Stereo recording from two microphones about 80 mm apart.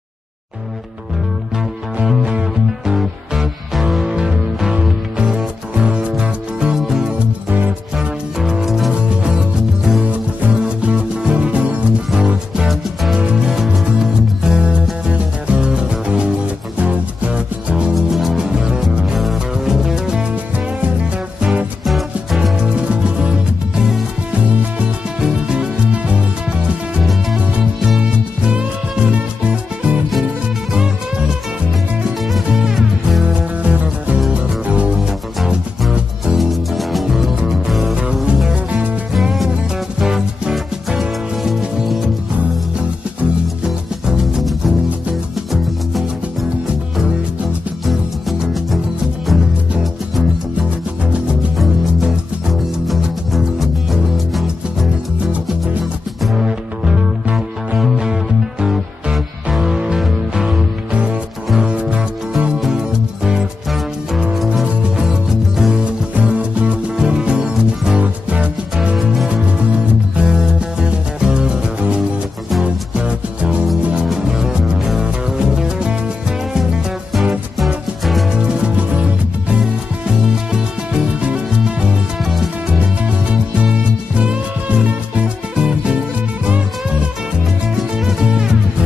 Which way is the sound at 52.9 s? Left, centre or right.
Centre.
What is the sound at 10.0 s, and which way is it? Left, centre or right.
Music, centre.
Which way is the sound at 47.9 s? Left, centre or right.
Centre.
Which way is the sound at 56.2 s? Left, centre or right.
Centre.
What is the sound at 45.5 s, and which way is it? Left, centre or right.
Music, centre.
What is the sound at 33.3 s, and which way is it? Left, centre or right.
Music, right.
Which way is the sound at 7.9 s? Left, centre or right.
Centre.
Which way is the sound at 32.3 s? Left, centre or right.
Centre.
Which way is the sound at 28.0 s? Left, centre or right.
Centre.